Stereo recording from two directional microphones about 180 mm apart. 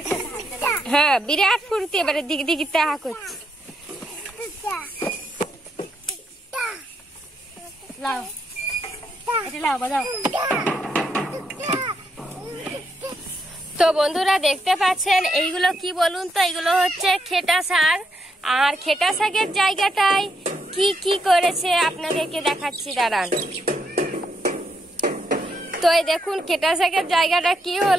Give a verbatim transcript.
হ্যাঁ বিরাট ফুর্তি, এবারে দিক দিকে তাহা করছে। লাও এটা লাও বাজাও। তো বন্ধুরা দেখতে পাচ্ছেন এইগুলো কি বলুন তো, এগুলো হচ্ছে খেটা শাক। আর খেটা শাকের জায়গাটায় কি কি করেছে আপনাদেরকে দেখাচ্ছি, দাঁড়ান। তো এই দেখুন খেটা শাকের জায়গাটা কি হলো।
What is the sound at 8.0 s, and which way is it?
Speech, centre (ahead or behind).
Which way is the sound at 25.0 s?
45° right (ahead or behind).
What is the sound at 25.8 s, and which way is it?
Speech, centre (ahead or behind).